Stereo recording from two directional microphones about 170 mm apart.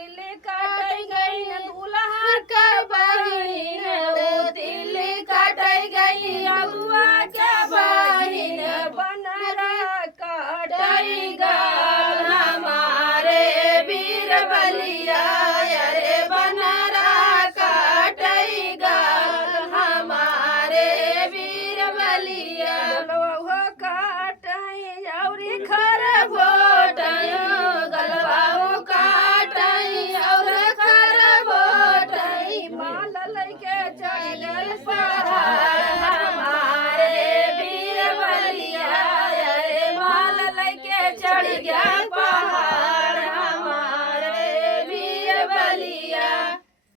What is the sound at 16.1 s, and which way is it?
Music, 45° left (ahead or behind).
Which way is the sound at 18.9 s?
45° left (ahead or behind).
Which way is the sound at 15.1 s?
20° left (ahead or behind).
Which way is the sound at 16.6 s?
45° left (ahead or behind).